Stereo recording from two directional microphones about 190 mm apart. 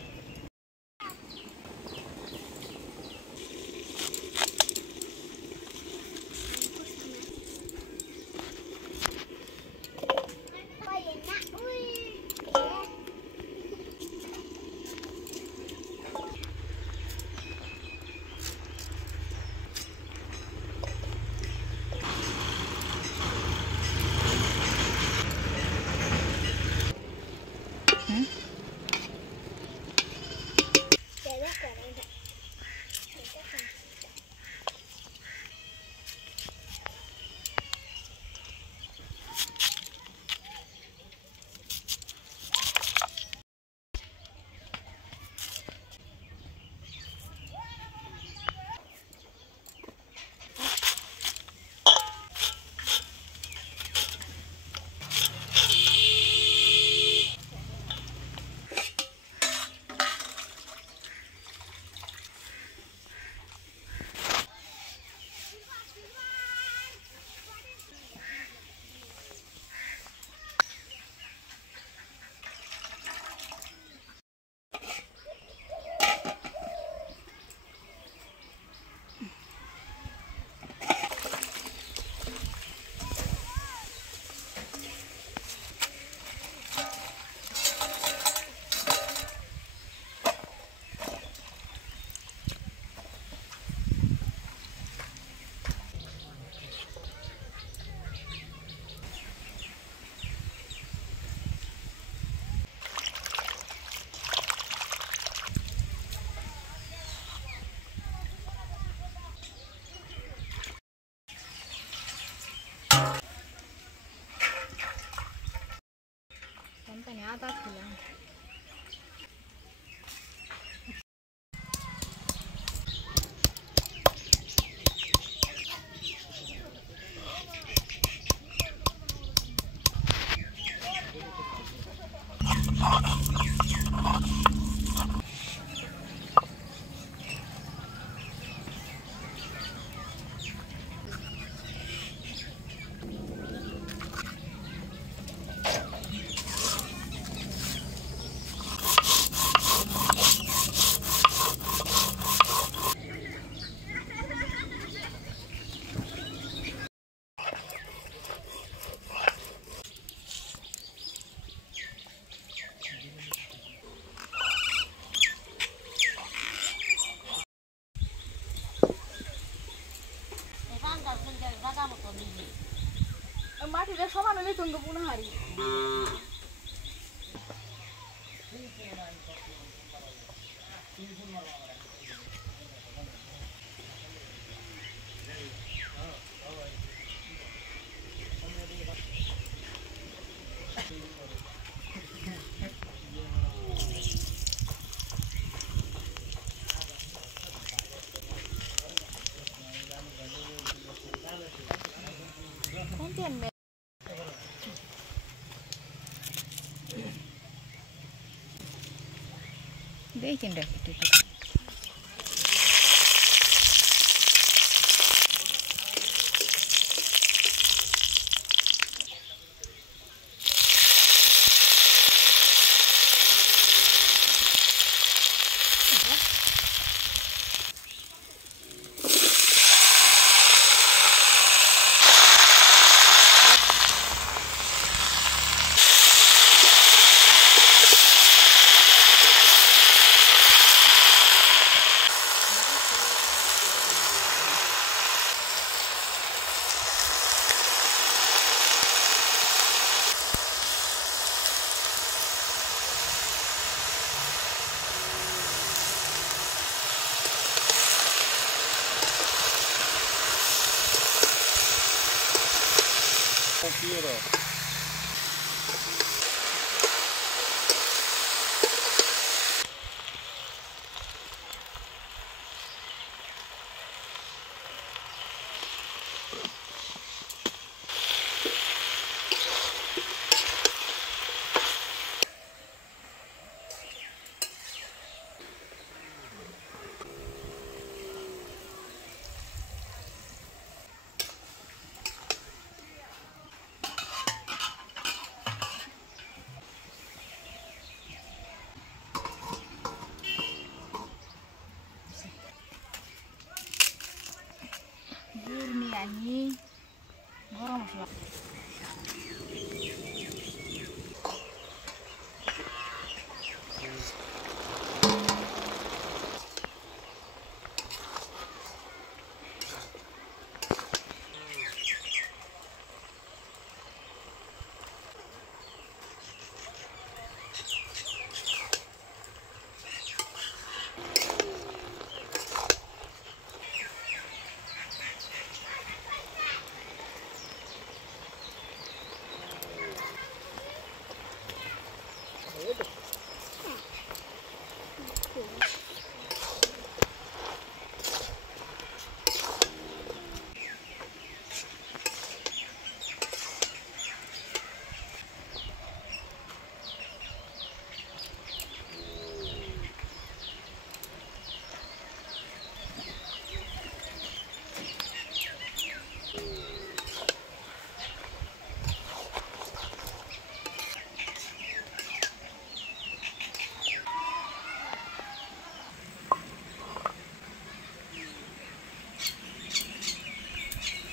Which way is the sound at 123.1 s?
15° right (ahead or behind).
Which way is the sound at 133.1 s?
15° right (ahead or behind).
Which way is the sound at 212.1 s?
Centre (ahead or behind).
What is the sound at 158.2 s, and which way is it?
Dog, 35° left (ahead or behind).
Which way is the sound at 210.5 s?
Centre (ahead or behind).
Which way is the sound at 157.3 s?
40° left (ahead or behind).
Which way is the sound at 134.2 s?
5° right (ahead or behind).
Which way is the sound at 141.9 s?
35° left (ahead or behind).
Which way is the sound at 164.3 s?
Centre (ahead or behind).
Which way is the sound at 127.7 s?
15° right (ahead or behind).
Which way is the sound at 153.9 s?
55° right (ahead or behind).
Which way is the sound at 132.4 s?
15° right (ahead or behind).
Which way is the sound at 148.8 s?
Centre (ahead or behind).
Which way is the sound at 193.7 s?
15° right (ahead or behind).